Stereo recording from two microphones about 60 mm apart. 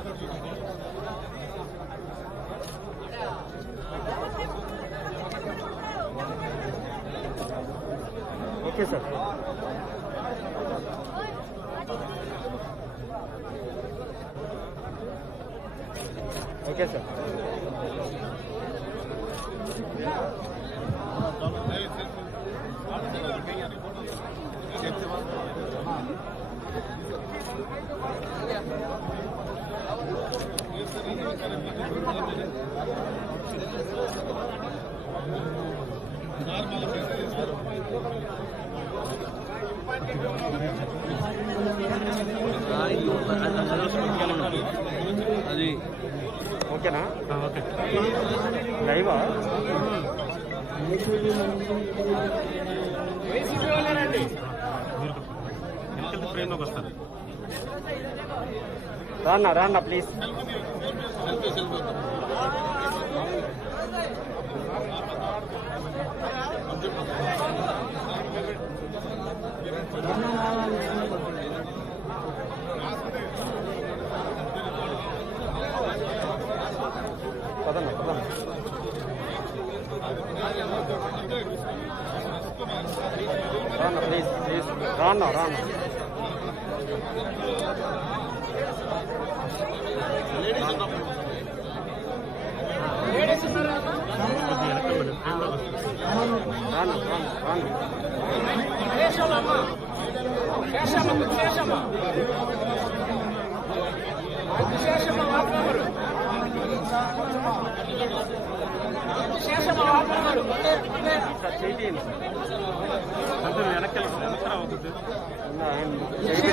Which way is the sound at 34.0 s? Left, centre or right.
Right.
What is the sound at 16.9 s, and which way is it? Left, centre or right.
Chatter, right.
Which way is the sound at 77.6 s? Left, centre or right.
Right.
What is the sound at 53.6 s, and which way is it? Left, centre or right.
Speech, left.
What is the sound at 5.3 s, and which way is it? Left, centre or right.
Chatter, right.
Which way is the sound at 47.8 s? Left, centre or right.
Centre.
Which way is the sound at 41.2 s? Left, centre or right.
Right.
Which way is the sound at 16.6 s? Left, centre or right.
Right.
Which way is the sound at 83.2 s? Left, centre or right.
Centre.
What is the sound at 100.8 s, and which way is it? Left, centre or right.
Speech, centre.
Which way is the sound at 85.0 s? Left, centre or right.
Right.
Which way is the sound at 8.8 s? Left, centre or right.
Right.